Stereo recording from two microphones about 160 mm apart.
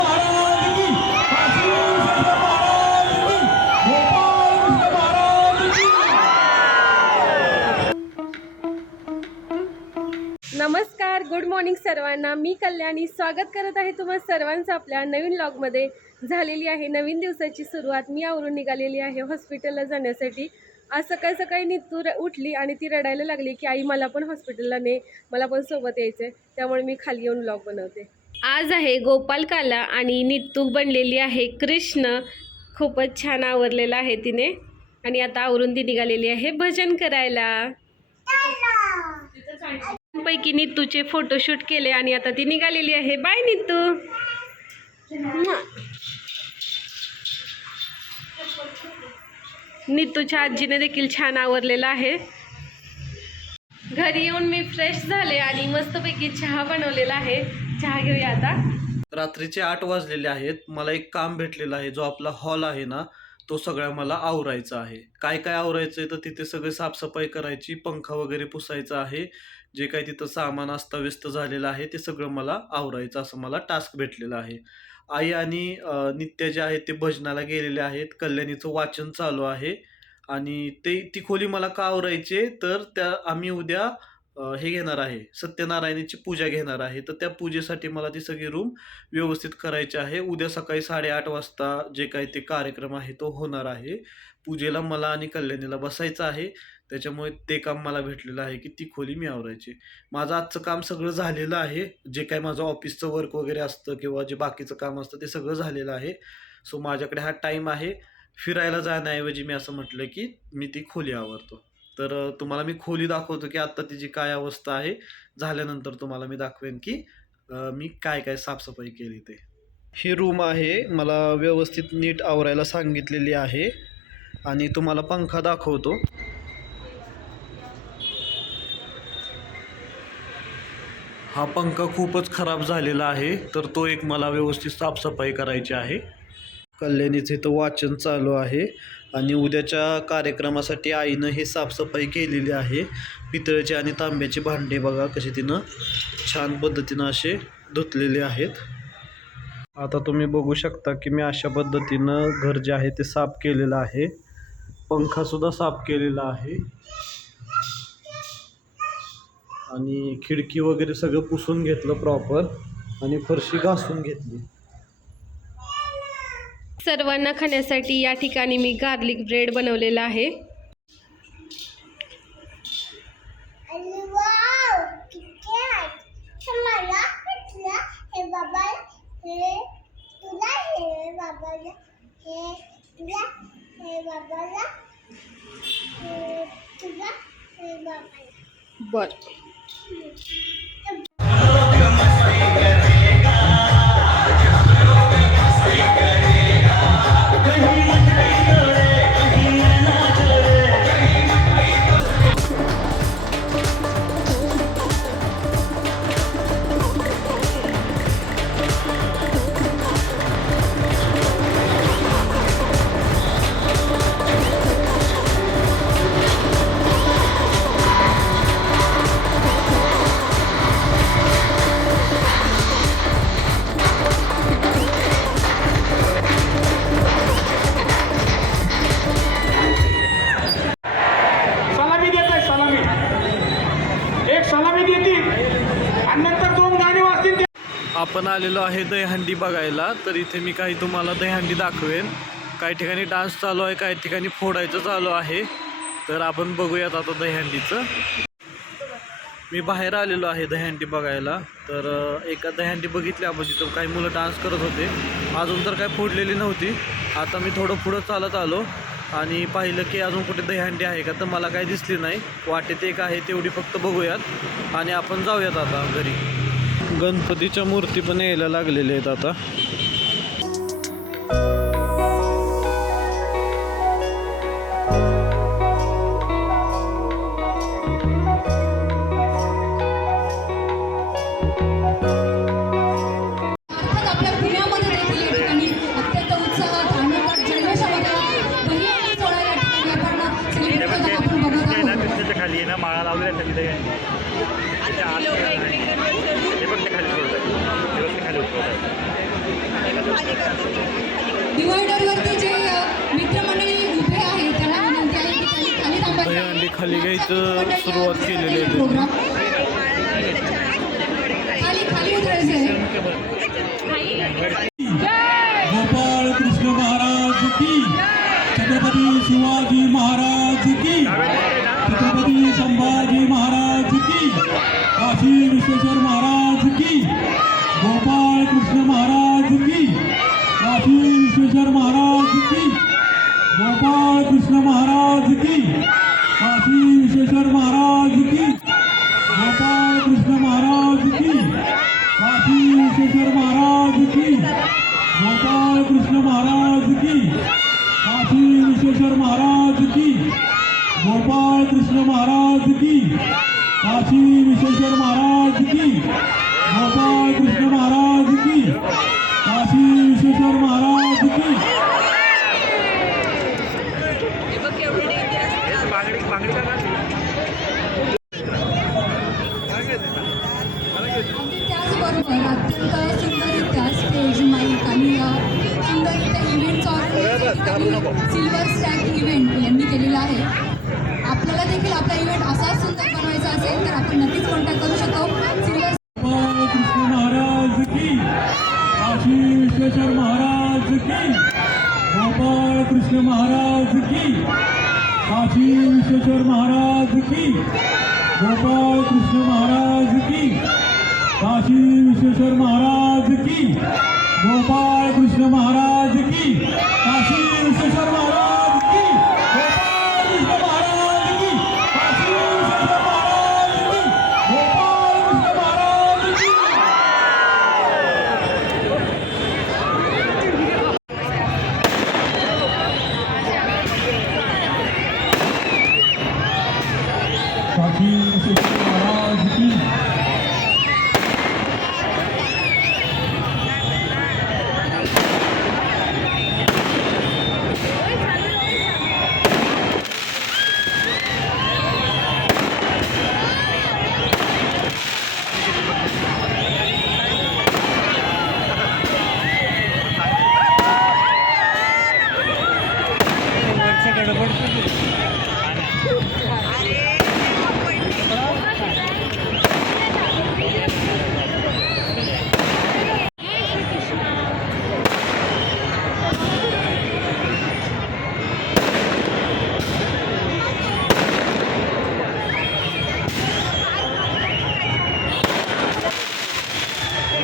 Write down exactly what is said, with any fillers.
नमस्कार, good morning सर्वांना. मी कल्याणी स्वागत करत आहे तुम्हा सर्वांचं आपल्या नवीन व्लॉगमध्ये. झालेली आहे नवीन दिवसाची सुरुवात. मी आवरून निघालेली आहे हॉस्पिटलला जाण्यासाठी. आज सकाळी सकाळी नितू उठली आणि ती रडायला लागली की आई मला पण हॉस्पिटलला ने, मला पण सोबत यायचं आहे. त्यामुळे मी खाली येऊन व्लॉग बनवते. आज आहे गोपालकाला आणि नितू बनलेली आहे कृष्ण. खूपच छान आवरलेला आहे तिने आणि आता आवरून ती निघालेली आहे भजन करायला. पैकी नितूचे फोटोशूट केले आणि आता ती निघालेली आहे. बाय नितू. नितूच्या आजीने देखील छान आवरलेला आहे. घरी येऊन मी फ्रेश झाले आणि मस्तपैकी चहा बनवलेला आहे. चहा घेऊया आता. रात्रीचे आठ वाजलेले आहेत. मला एक काम भेटलेलं आहे. जो आपला हॉल आहे ना तो सगळा मला आवरायचा आहे. काय काय आवरायचं आहे तर तिथे सगळे साफसफाई करायची, पंखा वगैरे पुसायचा आहे. जे काही तिथं सामान अस्ताव्यस्त झालेलं आहे ते सगळं मला आवरायचं, असं मला टास्क भेटलेला आहे. आई आणि नित्या जे आहेत ते भजनाला गेलेले आहेत. कल्याणीचं वाचन चालू आहे आणि ते ती खोली मला का आवरायचे तर त्या आम्ही उद्या हे घेणार आहे, सत्यनारायणाची पूजा घेणार आहे. तर त्या पूजेसाठी मला ती सगळी रूम व्यवस्थित करायची आहे. उद्या सकाळी साडेआठ वाजता जे काही ते कार्यक्रम आहे तो होणार आहे. पूजेला मला आणि कल्याणीला बसायचं आहे. त्याच्यामुळे ते काम मला भेटलेलं आहे की ती खोली मी आवरायची. माझं आजचं काम सगळं झालेलं आहे. जे काही माझं ऑफिसचं वर्क वगैरे असतं किंवा जे बाकीचं काम असतं ते सगळं झालेलं आहे. सो माझ्याकडे हा टाईम आहे. फिरायला जाण्याऐवजी मी असं म्हटलं की मी ती खोली आवरतो. तर तुम्हाला मी खोली दाखवतो की आत्ता तिची काय अवस्था आहे. झाल्यानंतर तुम्हाला मी दाखवेन की मी काय काय साफसफाई केली ते. ही रूम आहे, मला व्यवस्थित नीट आवरायला सांगितलेली आहे. आणि तुम्हाला पंखा दाखवतो. हा पंखा खूपच खराब झालेला आहे तर तो एक मला व्यवस्थित साफसफाई करायची आहे. कल्याणीचं इथं वाचन चालू आहे आणि उद्याच्या कार्यक्रमासाठी आईनं हे साफसफाई केलेली आहे. पितळेचे आणि तांब्याचे भांडे बघा कसे तिनं छान पद्धतीनं असे धुतलेले आहेत. आता तुम्ही बघू शकता की मी अशा पद्धतीनं घर जे आहे ते साफ केलेलं आहे. पंखासुद्धा साफ केलेला आहे आणि खिडकी वगैरे सगळं पुसून घेतलं प्रॉपर आणि फरशी घासून घेतली. सर्वांना खाण्यासाठी या ठिकाणी मी गार्लिक ब्रेड बनवलेला आहे. बर आपण आलेलो आहे दहीहंडी बघायला. तर इथे मी काही तुम्हाला दहीहंडी दाखवेन. काही ठिकाणी डान्स चालू आहे, काही ठिकाणी फोडायचं चालू आहे. तर आपण बघूयात आता दहीहंडीचं. मी बाहेर आलेलो आहे दहीहंडी बघायला. तर एका दहीहंडी बघितली आपण, तिथं काही मुलं डान्स करत होते. अजून तर काही फोडलेली नव्हती. आता मी थोडं पुढं चालत आलो आणि पाहिलं की अजून कुठे दहीहंडी आहे का, तर मला काही दिसली नाही. वाटेत एक आहे, तेवढी फक्त बघूयात आणि आपण जाऊयात आता घरी. गणपतीच्या मूर्ती पण यायला लागलेल्या आहेत आता. माळा लावलेल्या आहेत तिथे हे पण ते खाली सोडत आहे, ते खाली उतरत डिवायडरवरती जे मित्रमंडळी उभे आहेत त्यांना विनंती आहे की त्यांनी खाली थांबायचं. दहीहंडी खाली घ्यायचं सुरुवात केलेली आहे. खाली खाली उतरायचं आहे. गोपाळ कृष्ण महाराज की, छत्रपती शिवाजी महाराज की, छत्रपती संभाजी महाराज की, काशी विश्वेश्वर महाराज की, गोपाळ कृष्ण महाराज की, काशी विश्वेश्वर महाराज की, गोपाळ कृष्ण महाराज की, काशी विश्वेश्वर महाराज की, गोपाळ कृष्ण महाराज की, काशी विश्वेश्वर महाराज की, गोपाळ कृष्ण महाराज की, काशी विश्वेश्वर महाराज की, गोपाळ कृष्ण महाराज की, काशी विश्वेश्वर महाराज की, गोपाळ कृष्ण महाराज की, काशी विश्वेश्वर महाराज की. त्याचबरोबर अत्यंत सुंदररित्या स्टेज माईक आणि सुंदररित्या events organiser silver stack event यांनी केलेला आहे. आपल्याला देखील आपला इव्हेंट असाच सुंदर बनवायचा असेल तर आपण नक्कीच कॉन्टॅक्ट करू शकतो. सिल्वर कृष्ण महाराज की, काशी विश्वेश्वर महाराज की, गोपाळ कृष्ण महाराज की, काशी विश्वेश्वर महाराज की, गोपाळ कृष्ण महाराज की, काशी विश्वेश्वर महाराज की, गोपाळ कृष्ण महाराज की, काशी विश्वेश्वर महाराज की, गोपाळ कृष्ण महाराज की, काशी विश्वेश्वर महाराज की, गोपाळ कृष्ण महाराज की. काशी विश्वेश्वर महाराज की.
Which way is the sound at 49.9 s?
10° right (ahead or behind).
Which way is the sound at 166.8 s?
5° right (ahead or behind).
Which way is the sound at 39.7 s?
5° right (ahead or behind).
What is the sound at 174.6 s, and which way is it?
Babbling, 25° right (ahead or behind).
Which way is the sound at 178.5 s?
25° right (ahead or behind).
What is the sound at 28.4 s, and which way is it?
A woman's voice, centre (ahead or behind).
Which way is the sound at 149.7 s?
Centre (ahead or behind).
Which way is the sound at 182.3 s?
20° right (ahead or behind).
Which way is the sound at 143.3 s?
Centre (ahead or behind).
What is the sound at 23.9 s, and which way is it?
Speech, 15° right (ahead or behind).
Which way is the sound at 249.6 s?
Centre (ahead or behind).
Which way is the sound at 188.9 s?
5° right (ahead or behind).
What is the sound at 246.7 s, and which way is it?
A man's voice, 5° right (ahead or behind).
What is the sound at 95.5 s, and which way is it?
Speech, 5° right (ahead or behind).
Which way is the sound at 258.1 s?
Centre (ahead or behind).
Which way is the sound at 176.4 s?
25° right (ahead or behind).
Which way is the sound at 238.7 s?
Centre (ahead or behind).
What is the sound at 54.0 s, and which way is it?
Speech, 5° right (ahead or behind).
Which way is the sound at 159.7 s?
10° right (ahead or behind).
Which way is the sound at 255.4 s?
Centre (ahead or behind).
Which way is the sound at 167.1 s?
5° right (ahead or behind).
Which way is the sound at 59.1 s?
Centre (ahead or behind).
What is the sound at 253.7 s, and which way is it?
A man's voice, centre (ahead or behind).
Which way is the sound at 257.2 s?
15° left (ahead or behind).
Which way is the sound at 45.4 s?
15° right (ahead or behind).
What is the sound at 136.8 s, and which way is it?
A man's voice, 20° left (ahead or behind).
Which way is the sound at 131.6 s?
15° left (ahead or behind).